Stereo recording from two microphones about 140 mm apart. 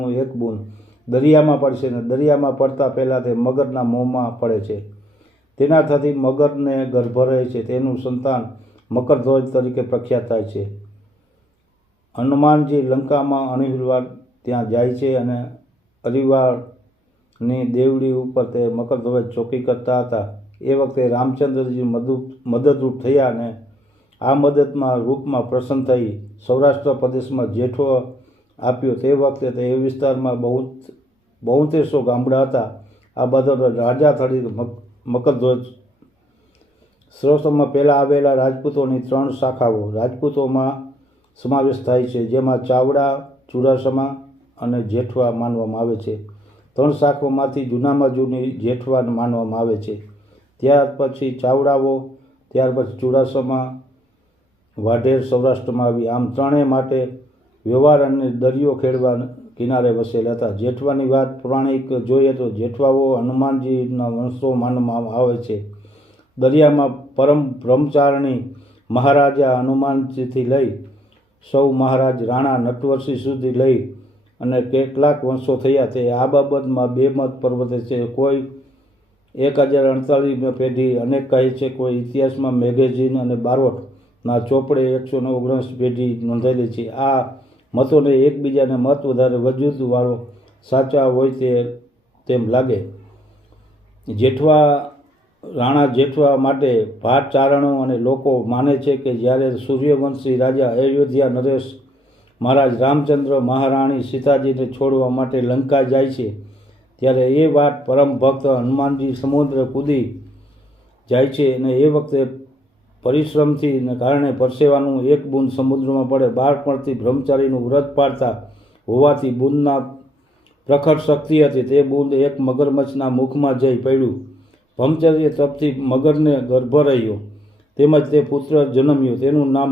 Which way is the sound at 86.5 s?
40° left (ahead or behind).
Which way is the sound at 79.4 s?
40° left (ahead or behind).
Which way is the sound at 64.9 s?
40° left (ahead or behind).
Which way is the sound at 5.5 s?
35° left (ahead or behind).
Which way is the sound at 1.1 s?
45° left (ahead or behind).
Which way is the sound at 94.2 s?
40° left (ahead or behind).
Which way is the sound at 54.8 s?
40° left (ahead or behind).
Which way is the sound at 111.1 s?
40° left (ahead or behind).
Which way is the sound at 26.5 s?
45° left (ahead or behind).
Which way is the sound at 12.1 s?
40° left (ahead or behind).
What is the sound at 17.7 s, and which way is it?
A man's voice, 40° left (ahead or behind).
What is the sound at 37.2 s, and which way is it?
Speech, 40° left (ahead or behind).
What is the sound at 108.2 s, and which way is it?
Speech, 40° left (ahead or behind).